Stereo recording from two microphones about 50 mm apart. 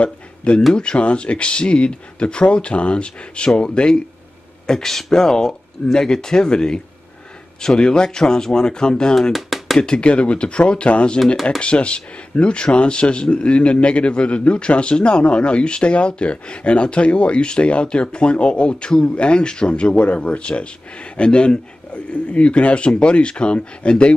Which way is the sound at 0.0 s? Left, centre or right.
Left.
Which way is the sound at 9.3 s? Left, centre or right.
Centre.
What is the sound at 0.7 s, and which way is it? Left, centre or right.
Speech, left.